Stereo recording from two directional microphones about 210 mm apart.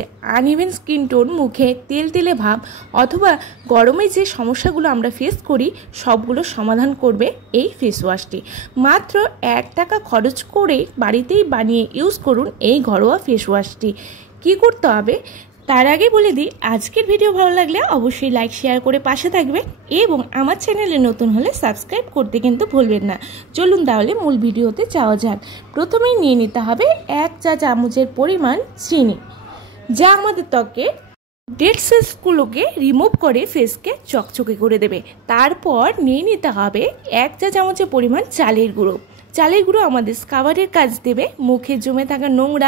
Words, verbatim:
Uneven skin tone, মুখে তেল তেলে ভাব অথবা গরমে যে সমস্যাগুলো আমরা ফেস করি সবগুলো সমাধান করবে এই ফেস ওয়াশটি। মাত্র এক টাকা খরচ করে বাড়িতেই বানিয়ে ইউজ করুন এই ঘরোয়া ফেস ওয়াশটি। কী করতে হবে তার আগে বলে দিই, আজকের ভিডিও ভালো লাগলে অবশ্যই লাইক শেয়ার করে পাশে থাকবেন এবং আমার চ্যানেলে নতুন হলে সাবস্ক্রাইব করতে কিন্তু ভুলবেন না। চলুন তাহলে মূল ভিডিওতে যাওয়া যাক। প্রথমেই নিয়ে নিতে হবে এক চা চামচের পরিমাণ চিনি, যা আমাদের ত্বকে ডেড সেলসগুলোকে রিমুভ করে ফেসকে চকচকে করে দেবে। তারপর নিয়ে নিতে হবে এক চা চামচের পরিমাণ চালের গুঁড়ো। চালের গুঁড়ো আমাদের স্কাবারের কাজ দেবে, মুখে জমে থাকা নোংরা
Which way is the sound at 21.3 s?
30° right (ahead or behind).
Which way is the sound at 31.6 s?
40° right (ahead or behind).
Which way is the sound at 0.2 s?
40° right (ahead or behind).